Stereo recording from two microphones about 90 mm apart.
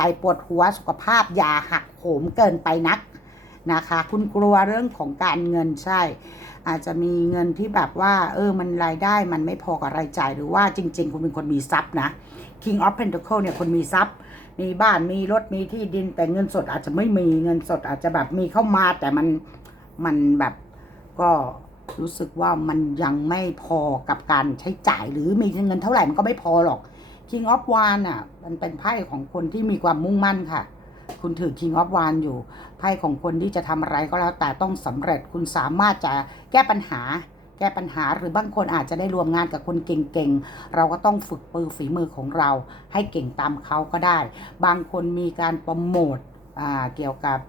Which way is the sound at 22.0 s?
60° left (ahead or behind).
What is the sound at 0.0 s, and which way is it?
A woman's voice, 40° left (ahead or behind).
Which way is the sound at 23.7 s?
45° left (ahead or behind).